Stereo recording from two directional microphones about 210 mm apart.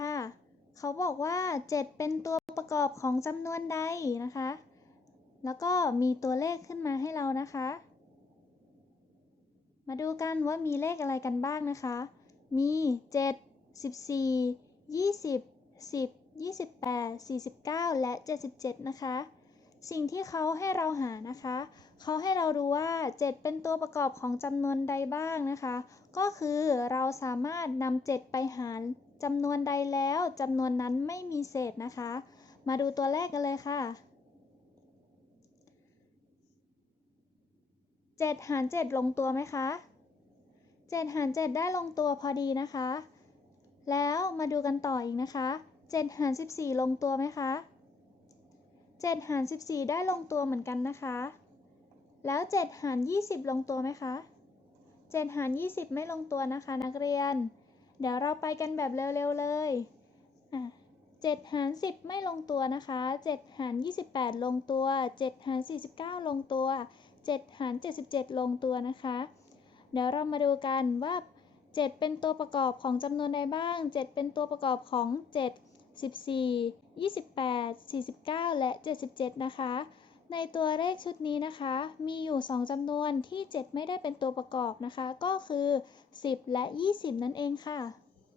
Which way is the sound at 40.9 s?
15° left (ahead or behind).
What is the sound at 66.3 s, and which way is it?
A woman's voice, 20° left (ahead or behind).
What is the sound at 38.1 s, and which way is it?
A child's voice, 15° left (ahead or behind).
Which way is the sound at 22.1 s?
20° left (ahead or behind).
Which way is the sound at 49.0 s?
15° left (ahead or behind).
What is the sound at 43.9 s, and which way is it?
Child singing, 15° left (ahead or behind).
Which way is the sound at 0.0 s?
15° left (ahead or behind).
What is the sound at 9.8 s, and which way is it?
A child's voice, 15° left (ahead or behind).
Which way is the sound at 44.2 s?
15° left (ahead or behind).